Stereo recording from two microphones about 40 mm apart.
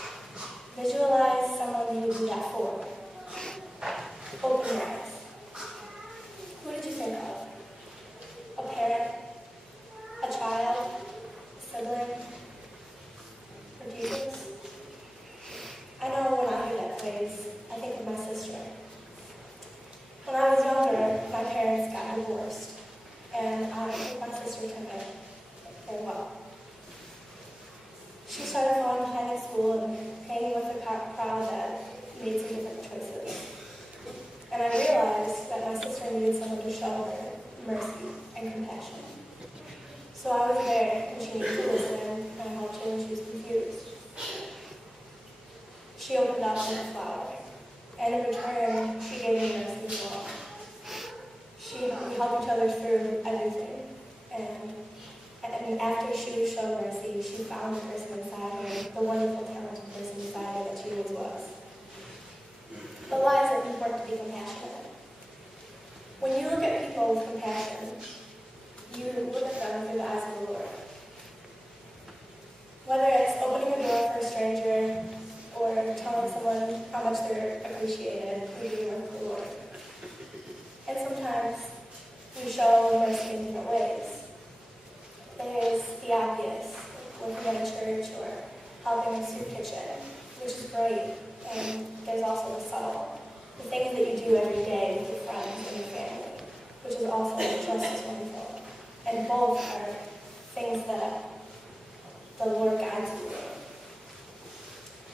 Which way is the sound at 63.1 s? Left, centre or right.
Centre.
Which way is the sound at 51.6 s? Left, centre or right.
Centre.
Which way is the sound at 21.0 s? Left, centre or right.
Centre.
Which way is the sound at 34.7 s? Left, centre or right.
Left.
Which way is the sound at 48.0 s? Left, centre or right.
Centre.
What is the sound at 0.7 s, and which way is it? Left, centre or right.
A woman's voice, centre.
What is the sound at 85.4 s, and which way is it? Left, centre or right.
A woman's voice, centre.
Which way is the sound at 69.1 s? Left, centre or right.
Centre.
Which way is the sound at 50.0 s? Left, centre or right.
Centre.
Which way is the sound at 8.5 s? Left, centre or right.
Centre.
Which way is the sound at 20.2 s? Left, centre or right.
Centre.